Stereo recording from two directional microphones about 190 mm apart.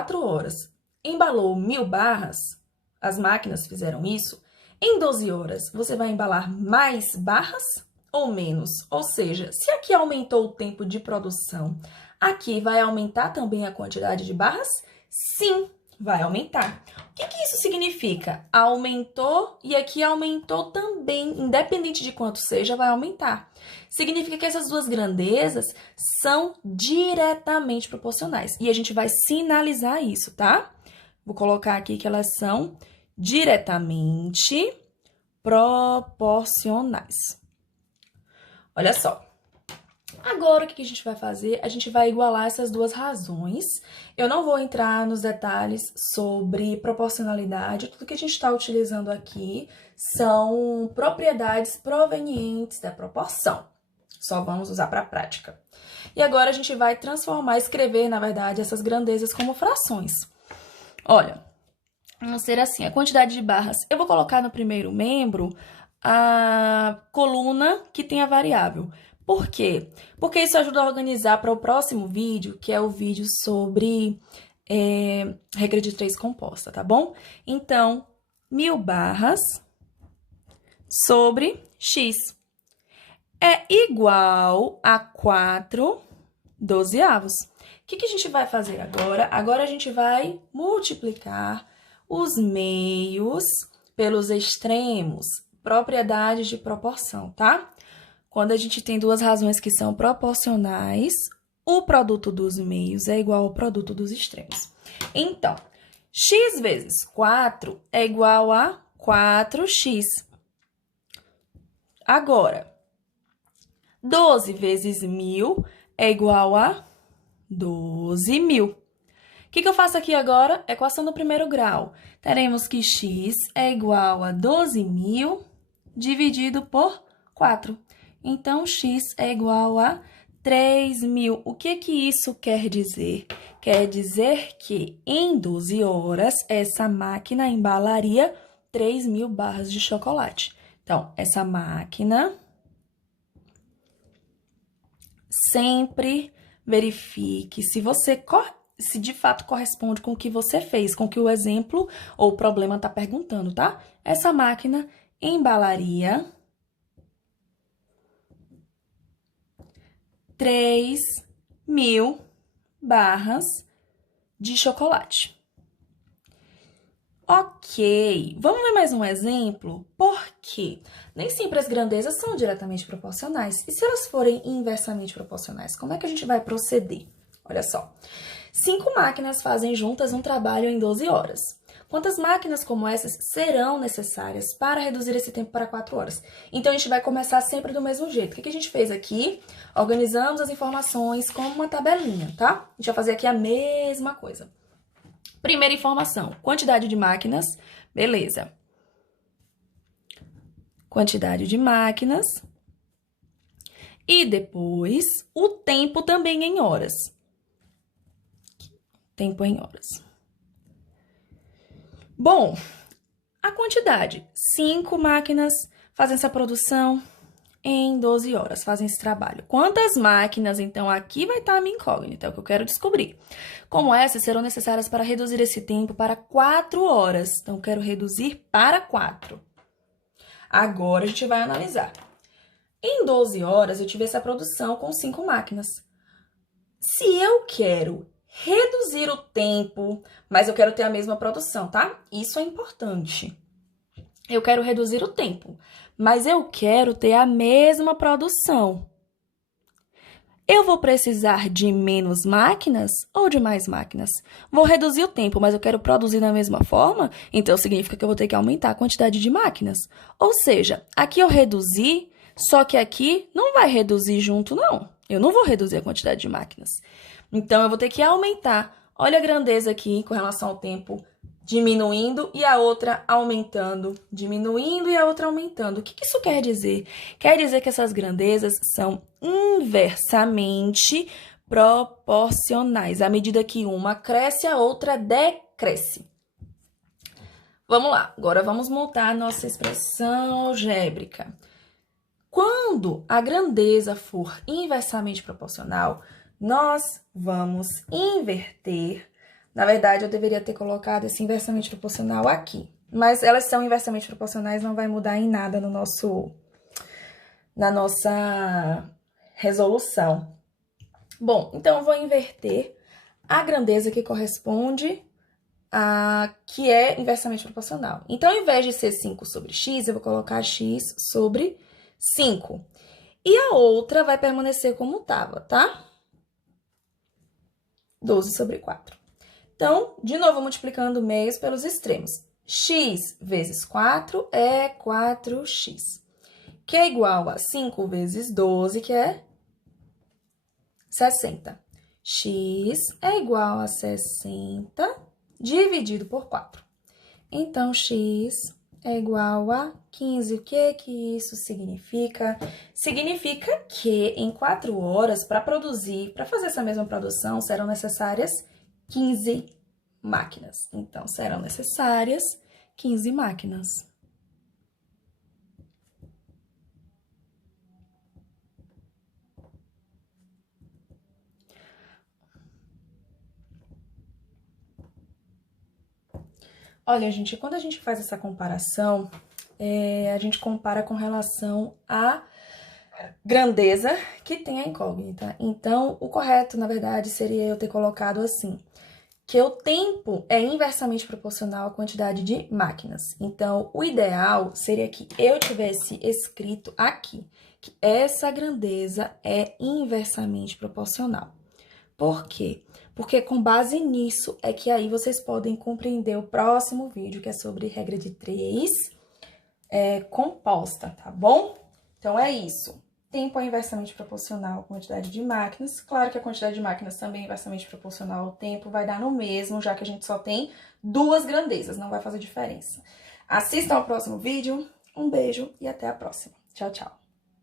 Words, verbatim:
quatro horas embalou mil barras, as máquinas fizeram isso, em doze horas você vai embalar mais barras ou menos? Ou seja, se aqui aumentou o tempo de produção, aqui vai aumentar também a quantidade de barras? Sim, vai aumentar. O que que isso significa? Aumentou e aqui aumentou também, independente de quanto seja, vai aumentar. Significa que essas duas grandezas são diretamente proporcionais. E a gente vai sinalizar isso, tá? Vou colocar aqui que elas são diretamente proporcionais. Olha só. Agora, o que a gente vai fazer? A gente vai igualar essas duas razões. Eu não vou entrar nos detalhes sobre proporcionalidade. Tudo que a gente está utilizando aqui são propriedades provenientes da proporção. Só vamos usar para a prática. E agora, a gente vai transformar, escrever, na verdade, essas grandezas como frações. Olha, vamos ser assim, a quantidade de barras. Eu vou colocar no primeiro membro a coluna que tem a variável. Por quê? Porque isso ajuda a organizar para o próximo vídeo, que é o vídeo sobre é, regra de três composta, tá bom? Então, mil barras sobre x é igual a quatro dozeavos. O que que a gente vai fazer agora? Agora a gente vai multiplicar os meios pelos extremos, propriedades de proporção, tá? Quando a gente tem duas razões que são proporcionais, o produto dos meios é igual ao produto dos extremos. Então, x vezes quatro é igual a quatro x. Agora, doze vezes mil é igual a doze mil. O que que eu faço aqui agora? Equação do primeiro grau. Teremos que x é igual a doze mil dividido por quatro. Então, x é igual a três mil. O que que isso quer dizer? Quer dizer que em doze horas, essa máquina embalaria três mil barras de chocolate. Então, essa máquina sempre verifique se você se de fato corresponde com o que você fez, com o que o exemplo ou o problema está perguntando, tá? Essa máquina embalaria três mil barras de chocolate. Ok, vamos ver mais um exemplo? Por quê? Nem sempre as grandezas são diretamente proporcionais. E se elas forem inversamente proporcionais, como é que a gente vai proceder? Olha só, cinco máquinas fazem juntas um trabalho em doze horas. Quantas máquinas como essas serão necessárias para reduzir esse tempo para quatro horas? Então, a gente vai começar sempre do mesmo jeito. O que que a gente fez aqui? Organizamos as informações como uma tabelinha, tá? A gente vai fazer aqui a mesma coisa. Primeira informação, quantidade de máquinas, beleza. Quantidade de máquinas. E depois, o tempo também em horas. Tempo em horas. Bom, a quantidade, cinco máquinas fazem essa produção em doze horas, fazem esse trabalho. Quantas máquinas, então, aqui vai estar a minha incógnita, é o que eu quero descobrir. Como essas serão necessárias para reduzir esse tempo para quatro horas, então, eu quero reduzir para quatro. Agora a gente vai analisar. Em doze horas, eu tive essa produção com cinco máquinas. Se eu quero reduzir o tempo, mas eu quero ter a mesma produção, tá? Isso é importante. Eu quero reduzir o tempo, mas eu quero ter a mesma produção. Eu vou precisar de menos máquinas ou de mais máquinas? Vou reduzir o tempo, mas eu quero produzir da mesma forma? Então, significa que eu vou ter que aumentar a quantidade de máquinas. Ou seja, aqui eu reduzi, só que aqui não vai reduzir junto, não. Eu não vou reduzir a quantidade de máquinas. Então, eu vou ter que aumentar. Olha a grandeza aqui com relação ao tempo, diminuindo e a outra aumentando, diminuindo e a outra aumentando. O que isso quer dizer? Quer dizer que essas grandezas são inversamente proporcionais. À medida que uma cresce, a outra decresce. Vamos lá, agora vamos montar a nossa expressão algébrica. Quando a grandeza for inversamente proporcional, nós vamos inverter. Na verdade, eu deveria ter colocado esse inversamente proporcional aqui. Mas elas são inversamente proporcionais, não vai mudar em nada no nosso, na nossa resolução. Bom, então eu vou inverter a grandeza que corresponde a que é inversamente proporcional. Então, ao invés de ser cinco sobre x, eu vou colocar x sobre cinco. E a outra vai permanecer como estava, tá? doze sobre quatro. Então, de novo, multiplicando meios pelos extremos. X vezes quatro é quatro x, que é igual a cinco vezes doze, que é sessenta. X é igual a sessenta dividido por quatro. Então, x é igual a quinze. O que que isso significa? Significa que em quatro horas, para produzir, para fazer essa mesma produção, serão necessárias quinze máquinas. Então, serão necessárias quinze máquinas. Olha, gente, quando a gente faz essa comparação, é, a gente compara com relação à grandeza que tem a incógnita. Então, o correto, na verdade, seria eu ter colocado assim, que o tempo é inversamente proporcional à quantidade de máquinas. Então, o ideal seria que eu tivesse escrito aqui, que essa grandeza é inversamente proporcional. Por quê? Porque com base nisso é que aí vocês podem compreender o próximo vídeo, que é sobre regra de três é, composta, tá bom? Então, é isso. Tempo é inversamente proporcional à quantidade de máquinas. Claro que a quantidade de máquinas também é inversamente proporcional ao tempo, vai dar no mesmo, já que a gente só tem duas grandezas, não vai fazer diferença. Assistam ao próximo vídeo, um beijo e até a próxima. Tchau, tchau!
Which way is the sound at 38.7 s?
35° left (ahead or behind).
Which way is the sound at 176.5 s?
Centre (ahead or behind).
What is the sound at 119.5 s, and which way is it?
Speech, 35° left (ahead or behind).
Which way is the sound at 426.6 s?
5° left (ahead or behind).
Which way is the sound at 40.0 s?
30° left (ahead or behind).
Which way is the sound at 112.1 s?
35° left (ahead or behind).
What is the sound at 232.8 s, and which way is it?
A woman's voice, 25° left (ahead or behind).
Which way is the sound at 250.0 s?
45° left (ahead or behind).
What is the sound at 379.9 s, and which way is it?
Speech, 20° left (ahead or behind).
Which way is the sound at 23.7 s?
25° left (ahead or behind).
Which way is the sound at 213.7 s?
35° left (ahead or behind).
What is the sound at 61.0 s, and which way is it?
A woman's voice, 45° left (ahead or behind).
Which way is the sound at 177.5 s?
20° left (ahead or behind).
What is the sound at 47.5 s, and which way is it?
Speech, 20° left (ahead or behind).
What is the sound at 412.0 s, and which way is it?
A woman's voice, 20° left (ahead or behind).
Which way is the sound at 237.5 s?
20° left (ahead or behind).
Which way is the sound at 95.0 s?
25° left (ahead or behind).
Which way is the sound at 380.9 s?
25° left (ahead or behind).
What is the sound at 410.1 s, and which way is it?
Speech, centre (ahead or behind).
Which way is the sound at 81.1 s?
40° left (ahead or behind).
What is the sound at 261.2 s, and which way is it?
A woman's voice, 45° left (ahead or behind).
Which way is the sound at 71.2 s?
25° left (ahead or behind).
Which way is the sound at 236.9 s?
20° left (ahead or behind).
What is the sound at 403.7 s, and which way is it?
Speech, 30° left (ahead or behind).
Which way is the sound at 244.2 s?
30° left (ahead or behind).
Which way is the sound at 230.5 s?
30° left (ahead or behind).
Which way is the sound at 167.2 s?
45° left (ahead or behind).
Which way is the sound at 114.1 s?
35° left (ahead or behind).